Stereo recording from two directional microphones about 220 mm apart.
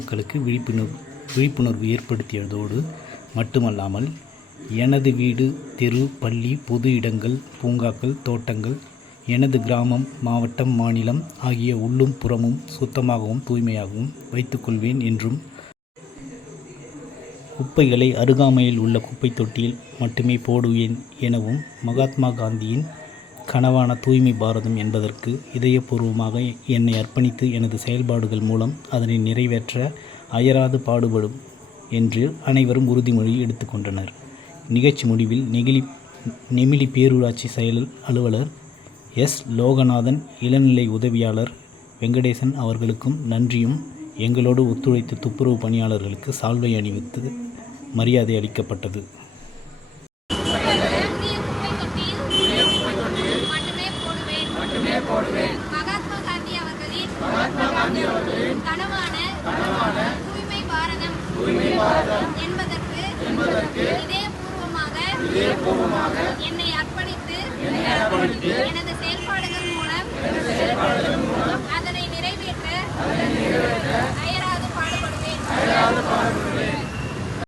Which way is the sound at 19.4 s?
25° left (ahead or behind).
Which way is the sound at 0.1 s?
20° left (ahead or behind).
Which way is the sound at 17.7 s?
25° left (ahead or behind).